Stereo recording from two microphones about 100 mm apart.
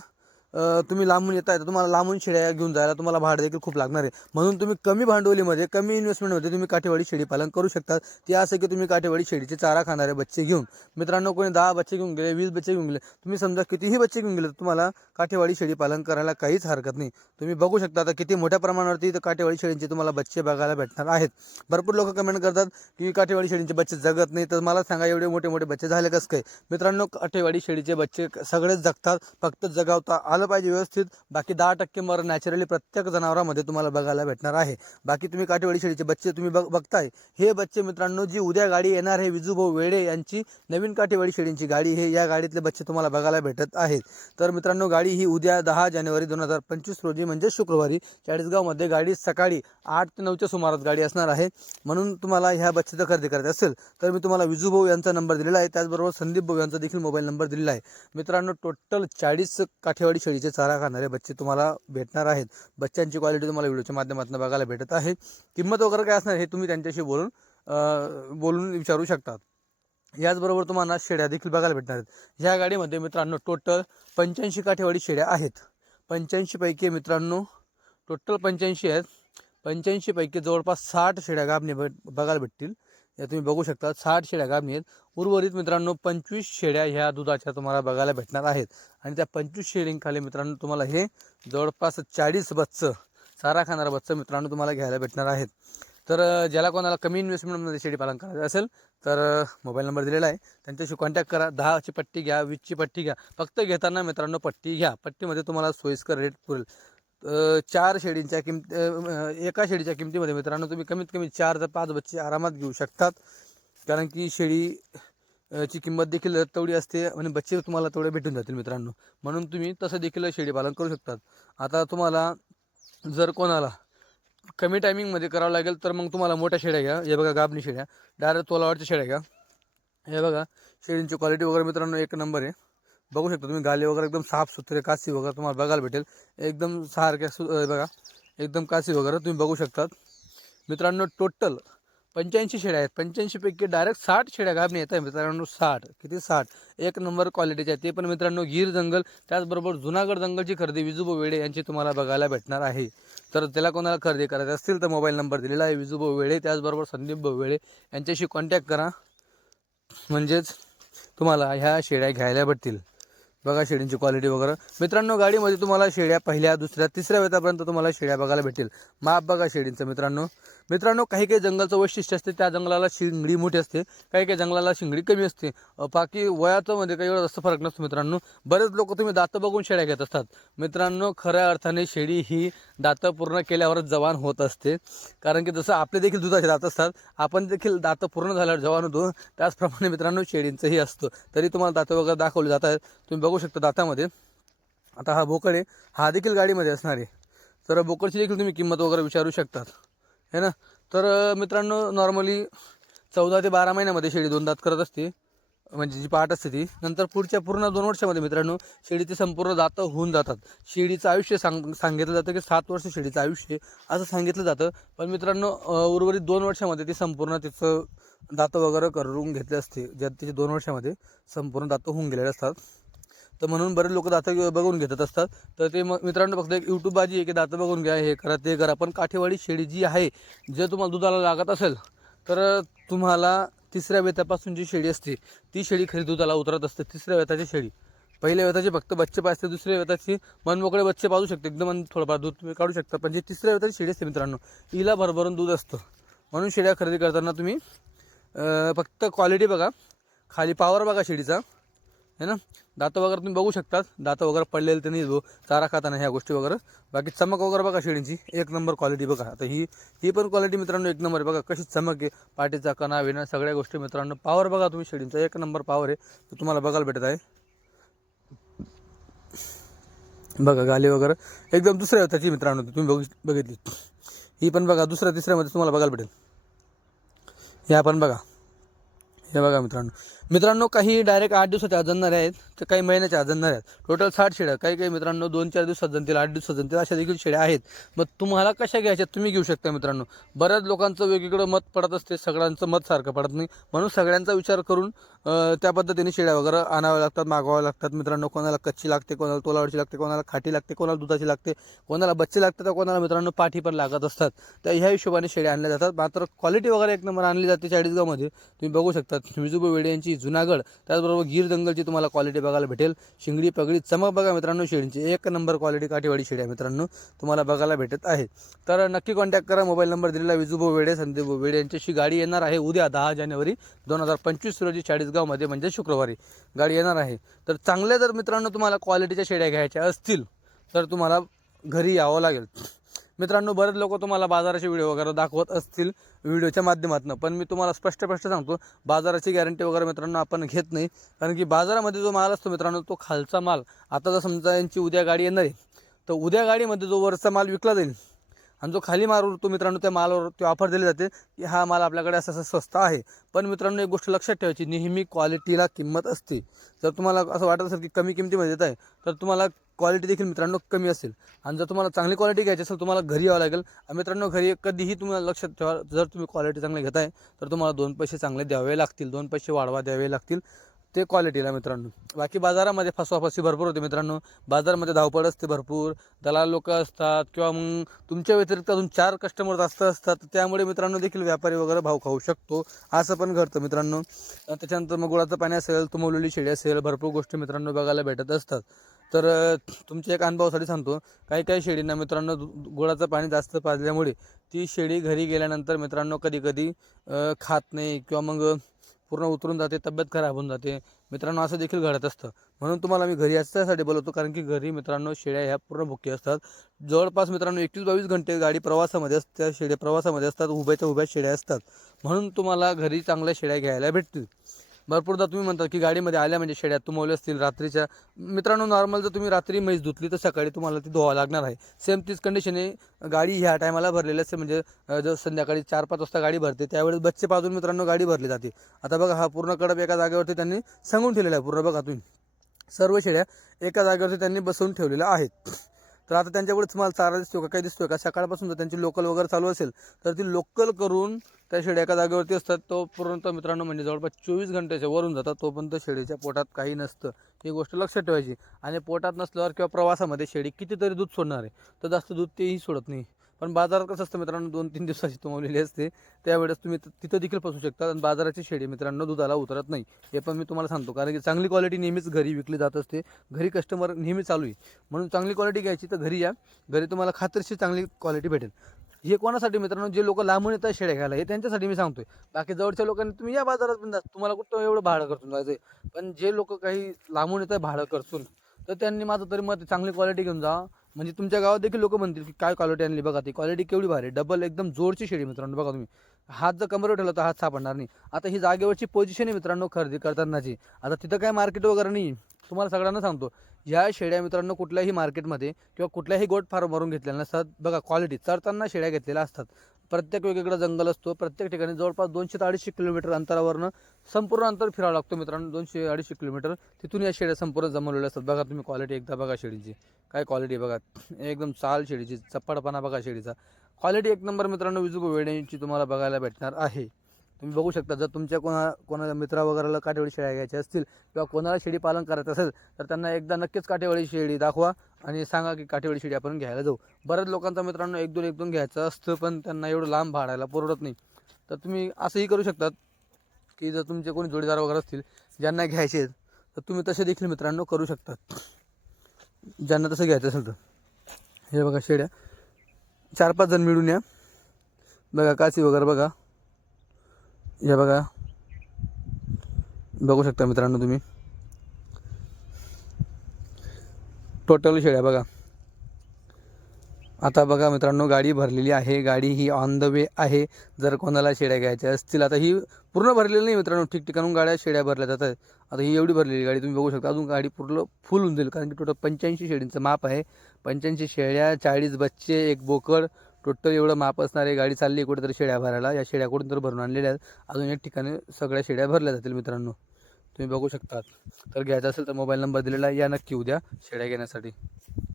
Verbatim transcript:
तुम्ही लांबून येताय तर तुम्हाला लांबून शेळ्या घेऊन जायला तुम्हाला भाडं देखील खूप लागणार आहे। म्हणून तुम्ही कमी भांडवलीमध्ये कमी इन्व्हेस्टमेंटमध्ये तुम्ही काठेवाडी शेळी पालन करू शकता। ते असं की तुम्ही काठेवाडी शेळीचे चारा खाणारे बच्चे घेऊन, मित्रांनो कोणी दहा बच्चे घेऊन गेले, वीस बच्चे घेऊन गेले, तुम्ही समजा कितीही बच्चे घेऊन गेले तर तुम्हाला काठेवाडी शेळी पालन करायला काहीच हरकत नाही। तुम्ही बघू शकता आता किती मोठ्या प्रमाणावरती इथं काठेवाडी शेळींचे तुम्हाला बच्चे बघायला भेटणार आहेत। भरपूर लोक कमेंट करतात की काठेवाडी शेळींचे बच्चे जगत नाही, तर मला सांगा एवढे मोठे मोठे बच्चे झाले कसं काय? मित्रांनो काठेवाडी शेळीचे बच्चे सगळेच जगतात, फक्त जगावता आलं पाहिजे व्यवस्थित। बाकी दहा टक्के मरण नॅचरली प्रत्येक जनावरांमध्ये तुम्हाला बघायला भेटणार आहे। बाकी तुम्ही काठेवाडी शेळीचे बच्चे तुम्ही बघ बघताय हे बच्चे मित्रांनो जी उद्या गाडी येणार आहे विजूभाऊ वेडे यांची नवीन काठेवाडी शेळींची गाडी, हे या गाडीतले बच्चे तुम्हाला बघायला भेटत आहेत। तर मित्रांनो गाडी ही उद्या दहा जानेवारी दोन हजार पंचवीस रोजी म्हणजे शुक्रवारी चाळीसगावमध्ये गाडी सकाळी आठ ते नऊच्या सुमारास गाडी असणार आहे। म्हणून तुम्हाला ह्या बच्चेचं खरेदी करायचं असेल तर मी तुम्हाला विजूभाऊ यांचा नंबर दिलेला आहे, त्याचबरोबर संदीप भाऊ यांचा देखील मोबाईल नंबर दिलेला आहे। मित्रांनो टोटल चाळीस काठेवाडी शेळीचे चारा खाणारे बच्चे तुम्हाला भेटणार आहेत। बच्चांची क्वालिटी तुम्हाला व्हिडिओच्या माध्यमातून बघायला भेटत आहे। किंमत वगैरे काय असणार हे तुम्ही त्यांच्याशी बोलून बोलून विचारू शकतात। याचबरोबर तुम्हाला शेळ्या देखील बघायला भेटणार आहेत। ह्या गाडीमध्ये मित्रांनो टोटल पंच्याऐंशी काठेवाडी शेळ्या आहेत। पंच्याऐंशी पैकी मित्रांनो टोटल पंच्याऐंशी आहेत। पंच्याऐंशी पैकी जवळपास साठ शेळ्या गाभणी बघायला भेटतील, या तुम्ही बघू शकता साठ शेळ्या गाभणी आहेत। उर्वरित मित्रांनो पंचवीस शेळ्या ह्या दुधाच्या तुम्हाला बघायला भेटणार आहेत। आणि त्या पंचवीस शेळींखाली मित्रांनो तुम्हाला हे जवळपास चाळीस बच्चं चारा खाणारा बच्चं मित्रांनो तुम्हाला घ्यायला भेटणार आहेत। तर ज्याला कोणाला कमी इन्व्हेस्टमेंटमध्ये शेळी पालन करायचं असेल तर मोबाईल नंबर दिलेला आहे, त्यांच्याशी कॉन्टॅक्ट करा। दहाची पट्टी घ्या, वीसची पट्टी घ्या, फक्त घेताना मित्रांनो पट्टी घ्या। पट्टीमध्ये तुम्हाला सोयीस्कर रेट पुरेल। चार शेळींच्या किंमत एका शेळीच्या किमतीमध्ये मित्रांनो तुम्ही कमीत कमी चार ते पाच बच्चे आरामात घेऊ शकतात, कारण की शेळी ची किंमत देखील तेवढी असते आणि बच्चे तुम्हाला तेवढे भेटून जातील मित्रांनो। म्हणून तुम्ही तसं देखील शेळी पालन करू शकतात। आता तुम्हाला जर कोणाला कमी टायमिंगमध्ये करावं लागेल तर मग तुम्हाला मोठ्या शेळ्या घ्या। हे बघा गाभणी शेळ्या, डायरेक्ट तोलावरच्या शेळ्या घ्या। हे बघा शेळींची क्वालिटी वगैरे मित्रांनो एक नंबर आहे, बघू शकता तुम्ही। गाले वगैरे एकदम साफ सुथरे, कासी वगैरे तुम्हाला बघायला भेटेल एकदम सारख्या बघा एकदम कासी वगैरे तुम्ही बघू शकतात मित्रांनो। टोटल पंच्याऐंशी शेळ्या आहेत। पंच्याऐंशी पैकी डायरेक्ट साठ शेळ्या गाभणी येत आहे मित्रांनो। साठ किती साठ एक नंबर क्वालिटीचे आहे ते पण मित्रांनो। गिर जंगल त्याचबरोबर जुनागड जंगलची खरेदी विजूभाऊ वेडे यांची तुम्हाला बघायला भेटणार आहे। तर त्याला कोणाला खरेदी करायचं असतील तर मोबाईल नंबर दिलेला आहे विजूभाऊ वेडे त्याचबरोबर संदीप भाऊ वेडे यांच्याशी कॉन्टॅक्ट करा। म्हणजेच तुम्हाला ह्या शेळ्या घ्यायला भेटतील। बघा शेळींची क्वालिटी वगैरे मित्रांनो, गाडीमध्ये तुम्हाला शेळ्या पहिल्या दुसऱ्या तिसऱ्या वेतापर्यंत तुम्हाला शेळ्या बघायला भेटतील। माप बघा शेळींचं मित्रांनो। मित्रांनो काही काही जंगलाचं वैशिष्ट्य असते, त्या जंगलाला शिंगडी मोठी असते, काही काही जंगलाला शिंगडी कमी असते। बाकी वयाचं मध्ये काही एवढा जास्त फरक नसतो मित्रांनो। बरेच लोक तुम्ही दातं बघून शेळ्या घेत असतात। मित्रांनो खऱ्या अर्थाने शेळी ही दातं पूर्ण केल्यावरच जवान होत असते, कारण की जसं आपले देखील दुधाचे दात असतात, आपण देखील दातं पूर्ण झाल्यावर जवान होतो, त्याचप्रमाणे मित्रांनो शेळींचंही असतं। तरी तुम्हाला दातं वगैरे दाखवले जात आहेत, तुम्ही बघू शकता दातामध्ये। आता हा बोकड आहे, हा देखील गाडीमध्ये असणार आहे, तर बोकडची देखील तुम्ही किंमत वगैरे विचारू शकतात है ना। तर मित्रांनो नॉर्मली चौदा ते बारा महिन्यामध्ये शेळी दोन दात करत असते, म्हणजे जी पाठ असते ती। नंतर पुढच्या पूर्ण दोन वर्षामध्ये मित्रांनो शेळीचे संपूर्ण दातं होऊन जातात। शेळीचं आयुष्य सांग सांगितलं जातं की सात वर्ष शेळीचं आयुष्य असं सांगितलं जातं, पण मित्रांनो उर्वरित दोन वर्षामध्ये ती संपूर्ण तिचं दातं वगैरे करून घेतले असते, ज्यात तिचे दोन वर्षामध्ये संपूर्ण दातं होऊन गेलेले असतात। तर म्हणून बरेच लोक दातं बघून घेत असतात। तर ते मित्रांनो फक्त एक यूट्यूब बाजी आहे की दातं बघून घ्या, हे करा ते करा। पण काठेवाडी शेळी जी आहे, जे तुम्हाला दुधाला लागत असेल तर तुम्हाला तिसऱ्या वेतापासून जी शेळी असते ती शेळी खरी दुधाला उतरत असते। तिसऱ्या वेताची शेळी, पहिल्या वेताची फक्त बच्चे पाजते, दुसऱ्या वेताची मनमोकळे बच्चे पाजू शकते, एकदम थोडंफार दूध तुम्ही काढू शकता। पण जी तिसऱ्या वेताची शेळी असते मित्रांनो हिला भरभरून दूध असतं। म्हणून शेळ्या खरेदी करताना तुम्ही फक्त क्वालिटी बघा, खाली पावर बघा शेळीचा है ना। दातं वगैरे तुम्ही बघू शकतात, दातं वगैरे पडलेले ते नाही, चारा खाताना ह्या गोष्टी वगैरे। बाकी चमक वगैरे बघा शेळींची, एक नंबर क्वालिटी बघा। आता ही ही पण क्वालिटी मित्रांनो एक नंबर आहे, बघा कशी चमक आहे, पाठीचा कणा विना सगळ्या गोष्टी मित्रांनो। पावर बघा तुम्ही शेळींचा, एक नंबर पावर आहे, तो तुम्हाला बघायला भेटत आहे। बघा गाली वगैरे एकदम दुसऱ्या त्याची मित्रांनो तुम्ही बघ बघितली ही पण बघा दुसऱ्या तिसऱ्यामध्ये तुम्हाला बघायला भेटेल। ह्या पण बघा, हे बघा मित्रांनो। मित्रांनो काही डायरेक्ट आठ दिवसाच्या आत जणणारे आहेत, तर काही महिन्याच्या आत जणणारे आहेत। टोटल साठ शेळ्या, काही काही मित्रांनो दोन चार दिवसात जणतील, आठ दिवसात जणतील, अशा देखील शेळ्या आहेत। मग तुम्हाला कशा घ्यायच्या तुम्ही घेऊ शकता मित्रांनो। बऱ्याच लोकांचं वेगवेगळं मत पडत असते, सगळ्यांचं मत सारखं पडत नाही, म्हणून सगळ्यांचा विचार करून त्या पद्धतीने शेळ्या वगैरे आणाव्या लागतात, मागवाव्या लागतात मित्रांनो। कोणाला कच्ची लागते, कोणाला तोलावरची लागते, कोणाला खाटी लागते, कोणाला दुधाची लागते, कोणाला बच्चे लागतात, तर कोणाला मित्रांनो पाठी पण लागत असतात। तर ह्या हिशोबाने शेळ्या आणल्या जातात। मात्र क्वालिटी वगैरे एक नंबर आणली जाते चाळीसगावमध्ये। तुम्ही बघू शकता विजूभाई वेडे यांची जुनागड, त्याचबरोबर गीर दंगलची तुम्हाला क्वालिटी बघायला भेटेल। शिंगडी पगडी चमक बघा मित्रांनो, शेळींची एक नंबर क्वालिटी काठीवाडी शेळी आहे मित्रांनो तुम्हाला बघायला भेटत आहे। तर नक्की कॉन्टॅक्ट करा, मोबाईल नंबर दिलेला विजूभाई वेडे संदीप वेडे यांच्याशी। गाडी येणार आहे उद्या दहा जानेवारी दोन हजार पंचवीस रोजी चाळीसगावमध्ये, म्हणजे शुक्रवारी गाडी येणार आहे। तर चांगल्या जर मित्रांनो तुम्हाला क्वालिटीच्या शेळ्या घ्यायच्या असतील तर तुम्हाला घरी यावं लागेल मित्रांनो। बरेच लोक तुम्हाला बाजाराचे व्हिडिओ वगैरे दाखवत असतील व्हिडिओच्या माध्यमातून, पण मी तुम्हाला स्पष्ट स्पष्ट सांगतो बाजाराची गॅरंटी वगैरे मित्रांनो आपण घेत नाही, कारण की बाजारामध्ये जो माल असतो मित्रांनो तो खालचा माल, आता जर समजा यांची उद्या गाडी येणार आहे तर उद्या गाडीमध्ये जो वरचा माल विकला जाईल आणि जो खाली माल तो मित्रांनो त्या मालावर ते ऑफर दिली जाते की हा माल आपल्याकडे असं असं स्वस्त आहे। पण मित्रांनो एक गोष्ट लक्षात ठेवायची, नेहमी क्वालिटीला किंमत असते। जर तुम्हाला असं वाटत असेल की कमी किमतीमध्ये येत आहे तर तुम्हाला क्वालिटी देखील मित्रांनो कमी असेल, आणि जर तुम्हाला चांगली क्वालिटी घ्यायची असेल तुम्हाला घरी यावं लागेल। मित्रांनो घरी कधीही तुम्हाला लक्षात ठेवा, जर तुम्ही क्वालिटी चांगली घेताय तर तुम्हाला दोन पैसे चांगले द्यावे लागतील, दोन पैसे वाढवा द्यावे लागतील ते क्वालिटीला मित्रांनो। बाकी बाजारामध्ये फसवाफसवी भरपूर होते मित्रांनो, बाजारामध्ये धावपळ असते भरपूर, दलाल लोक असतात किंवा मग तुमच्या व्यतिरिक्त अजून चार कस्टमर जास्त असतात, त्यामुळे मित्रांनो देखील व्यापारी वगैरे भाव खाऊ शकतो, असं पण घडतं मित्रांनो। त्याच्यानंतर मग गुळाचं पाणी असेल, तुंबवलेली शेळी असेल, भरपूर गोष्टी मित्रांनो बघायला भेटत असतात। तर तुमच्या एक अनुभवासाठी सांगतो, काही काही शेळींना मित्रांनो गुळाचं पाणी जास्त पाजल्यामुळे ती शेळी घरी गेल्यानंतर मित्रांनो कधी कधी खात नाही किंवा मग पूर्ण उतरून जाते, तब्येत खराब होऊन जाते मित्रांनो, असं देखील घडत असतं। म्हणून तुम्हाला मी घरी याच्यासाठी बोलवतो, कारण की घरी मित्रांनो शेळ्या ह्या पूर्ण भुके असतात, जवळपास मित्रांनो एकवीस बावीस घंटे गाडी प्रवासामध्ये असते, शेळ्या प्रवासामध्ये असतात, उभ्याच्या उभ्या शेळ्या असतात, म्हणून तुम्हाला घरी चांगल्या शेळ्या घ्यायला भेटतील। भरपूरदा तुम्ही म्हणता की गाडीमध्ये आल्या म्हणजे शेळ्या तुंबवल्या असतील रात्रीच्या, मित्रांनो नॉर्मल जर तुम्ही रात्री म्हैस धुतली तर सकाळी तुम्हाला ती धुवावं लागणार आहे। सेम तीच कंडिशन आहे, गाडी ह्या टायमाला भरलेली असते, म्हणजे जर संध्याकाळी चार पाच वाजता गाडी भरते त्यावेळेस बच्चे पाजून मित्रांनो गाडी भरली जाते। आता बघा हा पूर्ण कडप एका जागेवरती त्यांनी सांगून ठेवलेला आहे, पूर्ण बघा तुम्ही सर्व शेळ्या एका जागेवरती त्यांनी बसवून ठेवलेल्या आहेत। तर आता त्यांच्याकडे तुम्हाला चारा दिसतो का, काय दिसतोय का, सकाळपासून जर त्यांची लोकल वगैरे चालू असेल तर ती लोकल करून त्या शेळ्या एका जागेवरती असतात, तोपर्यंत मित्रांनो म्हणजे जवळपास चोवीस घंट्याच्या वरून जातात, तोपर्यंत शेळीच्या पोटात काही नसतं, ही गोष्ट लक्षात ठेवायची। आणि पोटात नसल्यावर किंवा प्रवासामध्ये शेळी कितीतरी दूध सोडणार आहे, तर जास्त दूध तेही सोडत नाही। पण बाजारात कसं असतं मित्रांनो, दोन तीन दिवसाची तुंबवलेली असते, त्यावेळेस तुम्ही तिथं देखील फसू शकता, आणि बाजाराची शेळी मित्रांनो दुधाला उतरत नाही, हे पण मी तुम्हाला सांगतो, कारण की चांगली क्वालिटी नेहमीच घरी विकली जात असते, घरी कस्टमर नेहमी चालू आहे, म्हणून चांगली क्वालिटी घ्यायची तर घरी या, घरी तुम्हाला खात्रीशीर चांगली क्वालिटी भेटेल। हे कोणासाठी मित्रांनो, जे लोक लांबून येतात शेळ्या घ्यायला हे त्यांच्यासाठी मी सांगतोय, बाकी जवळच्या लोकांनी तुम्ही या बाजारात पण तुम्हाला कुठं एवढं भाडं करतो जायचं, पण जे लोक काही लांबून येतात भाडं करसून तर त्यांनी माझं तरी मत चांगली क्वालिटी घेऊन जा, म्हणजे तुमच्या गावात देखील लोक म्हणतील की काय क्वालिटी आणली बघा, ती क्वालिटी केवढी भारी, डबल एकदम जोरची शेळी मित्रांनो। बघा तुम्ही हात जर कमरेवर ठेवला तर हात सापडणार नाही। आता ही जागेवरची पोझिशन आहे मित्रांनो खरेदी करतानाची, आता तिथं काय मार्केट वगैरे नाही, तुम्हाला सगळ्यांना सांगतो ह्या शेळ्या मित्रांनो कुठल्याही मार्केटमध्ये किंवा कुठल्याही गोट फार्मवरून घेतलेल्या नसतात, बघा क्वालिटी चरताना शेळ्या घेतलेल्या असतात, प्रत्येक वेगवेगळा जंगल असतो, प्रत्येक ठिकाणी जवळपास दोनशे ते अडीचशे किलोमीटर अंतरावरनं संपूर्ण अंतर फिरावं लागतो मित्रांनो, दोनशे अडीचशे किलोमीटर तिथून या शेळ्या संपूर्ण जमवलेल्या असतात। बघा तुम्ही क्वालिटी एकदा बघा शेळीची, काय क्वालिटी बघा, एकदम चाल शेळीची, चप्पडपणा बघा शेळीचा, क्वालिटी एक नंबर मित्रांनो विजूभाई वेडे यांची तुम्हाला बघायला भेटणार आहे। तुम्ही बघू शकता, जर तुमच्या कोणा कोणाला मित्रा वगैरेला काठेवाडी शेळ्या घ्यायच्या असतील किंवा कोणाला शेळी पालन करायचं असेल तर त्यांना एकदा नक्कीच काठेवाडी शेळी दाखवा आणि सांगा की काठेवाडी शेळी आपण घ्यायला जाऊ। बऱ्याच लोकांचा मित्रांनो एक दोन एक दोन घ्यायचं असतं, पण त्यांना एवढं लांब भाडायला परवडत नाही, तर तुम्ही असंही करू शकतात की जर तुमचे कोणी जोडीदार वगैरे असतील ज्यांना घ्यायचे तर तुम्ही तसे देखील मित्रांनो करू शकतात, ज्यांना तसं घ्यायचं असेल तर। हे बघा शेळ्या चार पाच जण मिळून या, बघा काची वगैरे बघा, हे बघा बघू शकता मित्रांनो तुम्ही टोटल शेळ्या बघा। आता बघा मित्रांनो गाडी भरलेली आहे, गाडी ही ऑन द वे आहे, जर कोणाला शेळ्या घ्यायच्या असतील, आता ही पूर्ण भरलेली नाही मित्रांनो, ठिकठिकाणून गाड्या शेळ्या भरल्या जातात। आता ही एवढी भरलेली गाडी तुम्ही बघू शकता, अजून गाडी पूर्ण फुल होऊन जाईल, कारण की टोटल पंच्याऐंशी शेळींचं माप आहे, पंच्याऐंशी शेळ्या, चाळीस बच्चे, एक बोकड, टोटल एवढं माप असणार आहे। गाडी चालली कुठेतरी शेळ्या भरायला, या शेळ्या कुठून तर भरून आणलेल्या आहेत, अजून एक ठिकाणी सगळ्या शेळ्या भरल्या जातील मित्रांनो, तुम्ही बघू शकता। तर घ्यायचं असेल तर मोबाईल नंबर दिलेला आहे, या नक्की उद्या शेळ्या घेण्यासाठी।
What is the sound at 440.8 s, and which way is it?
Speech, 45° left (ahead or behind).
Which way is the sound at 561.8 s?
20° left (ahead or behind).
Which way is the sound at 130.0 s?
40° left (ahead or behind).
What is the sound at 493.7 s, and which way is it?
A man's voice, centre (ahead or behind).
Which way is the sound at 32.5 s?
35° left (ahead or behind).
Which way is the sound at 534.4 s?
10° left (ahead or behind).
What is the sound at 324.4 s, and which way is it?
A man's voice, 60° left (ahead or behind).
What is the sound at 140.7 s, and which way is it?
A man's voice, 45° left (ahead or behind).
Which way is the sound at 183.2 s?
55° left (ahead or behind).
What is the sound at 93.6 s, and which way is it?
Speech, 35° left (ahead or behind).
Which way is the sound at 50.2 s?
50° left (ahead or behind).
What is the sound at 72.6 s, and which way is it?
Speech, 60° left (ahead or behind).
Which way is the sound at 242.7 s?
25° left (ahead or behind).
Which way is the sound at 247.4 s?
65° left (ahead or behind).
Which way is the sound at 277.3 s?
55° left (ahead or behind).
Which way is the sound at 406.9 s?
55° left (ahead or behind).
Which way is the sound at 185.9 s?
35° left (ahead or behind).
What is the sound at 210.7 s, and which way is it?
A man's voice, 60° left (ahead or behind).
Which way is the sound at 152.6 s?
35° left (ahead or behind).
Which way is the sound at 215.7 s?
55° left (ahead or behind).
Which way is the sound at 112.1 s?
35° left (ahead or behind).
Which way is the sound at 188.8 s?
35° left (ahead or behind).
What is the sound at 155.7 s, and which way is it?
Speech, 45° left (ahead or behind).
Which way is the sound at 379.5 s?
30° left (ahead or behind).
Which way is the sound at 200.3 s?
35° left (ahead or behind).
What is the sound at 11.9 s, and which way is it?
Speech, 45° left (ahead or behind).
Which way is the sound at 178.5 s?
30° left (ahead or behind).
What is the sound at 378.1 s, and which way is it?
Speech, 40° left (ahead or behind).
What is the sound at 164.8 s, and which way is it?
A man's voice, 45° left (ahead or behind).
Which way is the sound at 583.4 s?
5° right (ahead or behind).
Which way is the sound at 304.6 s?
45° left (ahead or behind).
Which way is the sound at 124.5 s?
60° left (ahead or behind).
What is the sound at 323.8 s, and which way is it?
A man's voice, 40° left (ahead or behind).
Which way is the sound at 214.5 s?
60° left (ahead or behind).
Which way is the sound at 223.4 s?
45° left (ahead or behind).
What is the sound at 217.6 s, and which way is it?
Speech, 25° left (ahead or behind).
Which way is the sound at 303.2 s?
65° left (ahead or behind).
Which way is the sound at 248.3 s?
30° left (ahead or behind).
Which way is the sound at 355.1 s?
45° left (ahead or behind).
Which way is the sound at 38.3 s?
30° left (ahead or behind).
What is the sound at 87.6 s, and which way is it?
Speech, 30° left (ahead or behind).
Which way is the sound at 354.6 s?
90° left.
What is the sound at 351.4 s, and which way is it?
Speech, 35° left (ahead or behind).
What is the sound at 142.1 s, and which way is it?
Speech, 55° left (ahead or behind).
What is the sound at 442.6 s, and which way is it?
A man's voice, 55° left (ahead or behind).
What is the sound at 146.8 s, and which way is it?
Speech, 50° left (ahead or behind).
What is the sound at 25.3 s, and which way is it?
A man's voice, 35° left (ahead or behind).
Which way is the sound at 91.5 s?
45° left (ahead or behind).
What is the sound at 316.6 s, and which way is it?
A man's voice, 50° left (ahead or behind).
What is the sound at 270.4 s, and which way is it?
A man's voice, 30° left (ahead or behind).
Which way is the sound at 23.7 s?
40° left (ahead or behind).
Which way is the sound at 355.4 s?
35° left (ahead or behind).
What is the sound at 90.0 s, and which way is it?
Speech, 35° left (ahead or behind).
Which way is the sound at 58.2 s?
25° left (ahead or behind).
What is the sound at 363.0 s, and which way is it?
A man's voice, 35° left (ahead or behind).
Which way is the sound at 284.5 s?
40° left (ahead or behind).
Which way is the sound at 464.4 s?
15° left (ahead or behind).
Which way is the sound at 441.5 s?
35° left (ahead or behind).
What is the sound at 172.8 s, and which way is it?
A man's voice, 35° left (ahead or behind).